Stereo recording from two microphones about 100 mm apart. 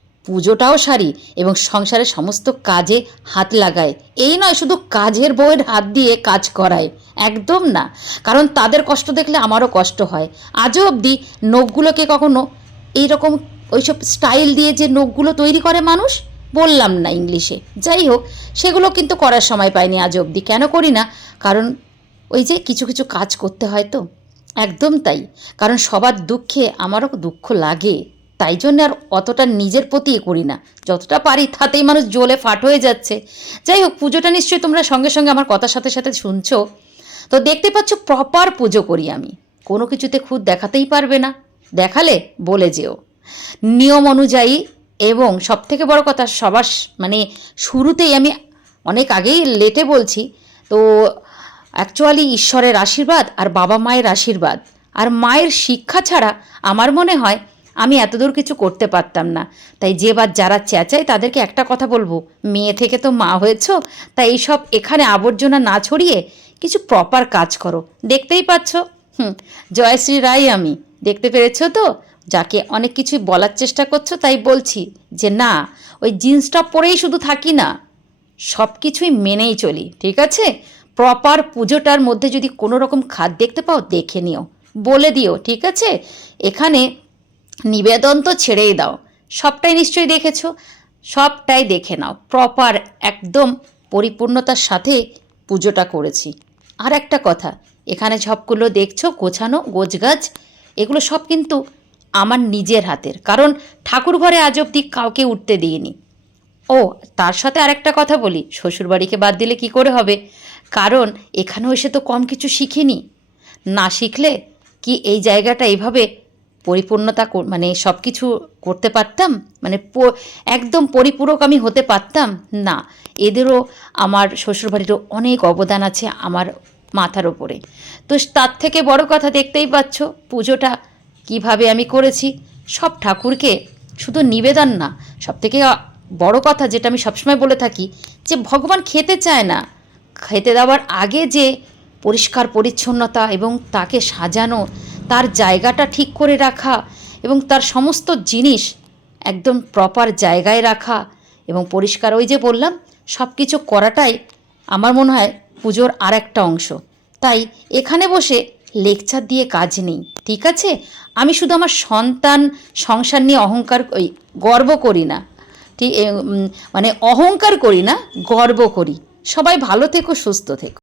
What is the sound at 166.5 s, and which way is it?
Speech, 40° right (ahead or behind).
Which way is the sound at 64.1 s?
30° right (ahead or behind).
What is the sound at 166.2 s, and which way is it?
Speech, 30° right (ahead or behind).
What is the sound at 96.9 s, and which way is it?
A woman's voice, 35° right (ahead or behind).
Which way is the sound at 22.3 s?
45° right (ahead or behind).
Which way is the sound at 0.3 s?
50° right (ahead or behind).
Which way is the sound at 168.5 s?
50° right (ahead or behind).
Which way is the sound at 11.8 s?
50° right (ahead or behind).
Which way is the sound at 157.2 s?
50° right (ahead or behind).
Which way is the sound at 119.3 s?
25° right (ahead or behind).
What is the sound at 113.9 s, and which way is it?
Speech, 35° right (ahead or behind).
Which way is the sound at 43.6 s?
30° right (ahead or behind).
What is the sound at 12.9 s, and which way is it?
A woman's voice, 50° right (ahead or behind).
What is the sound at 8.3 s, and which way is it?
A woman's voice, 40° right (ahead or behind).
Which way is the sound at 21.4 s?
35° right (ahead or behind).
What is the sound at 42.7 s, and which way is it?
Speech, 40° right (ahead or behind).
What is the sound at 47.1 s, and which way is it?
Speech, 65° right (ahead or behind).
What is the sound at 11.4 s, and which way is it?
Speech, 35° right (ahead or behind).